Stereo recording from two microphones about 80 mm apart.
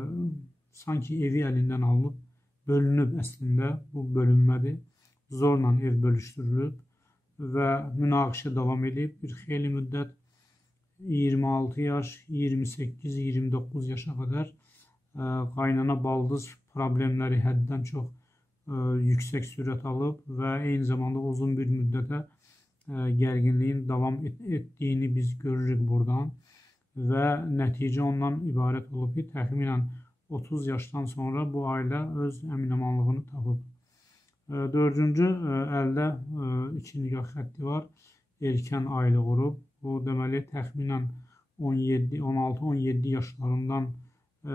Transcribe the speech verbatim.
sanki evi elinden alınıp bölünüp, əslində bu bölünmədir. Zorla ev bölüşdürülüb və münaqişə davam edib. Bir xeyli müddət iyirmi altı yaş, iyirmi səkkiz iyirmi doqquz yaşa qədər qaynana baldız problemləri həddən çox yüksək sürət alıb və eyni zamanda uzun bir müddətə gərginliyin davam etdiyini biz görürük buradan və nəticə ondan ibarət olub ki, təxminən otuz yaşdan sonra bu ailə öz əminamanlığını tapıb. Dördüncü, əldə iki nikah xətti var, erkən ailə qurub. Bu deməli təxminən on yeddi on altı on yeddi yaşlarından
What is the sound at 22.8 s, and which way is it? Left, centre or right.
Speech, left.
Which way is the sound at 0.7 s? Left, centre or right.
Left.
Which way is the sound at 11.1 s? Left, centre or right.
Left.